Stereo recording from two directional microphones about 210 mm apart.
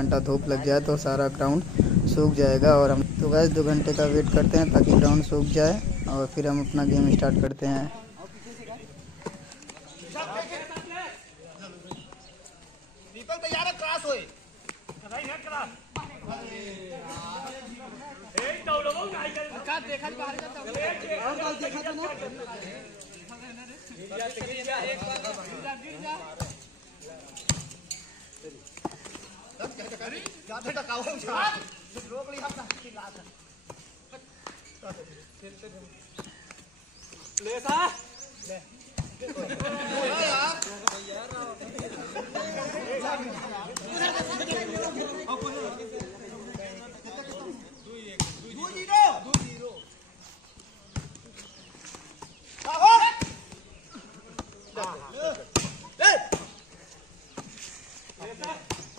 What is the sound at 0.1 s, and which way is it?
Speech, centre (ahead or behind).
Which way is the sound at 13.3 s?
25° left (ahead or behind).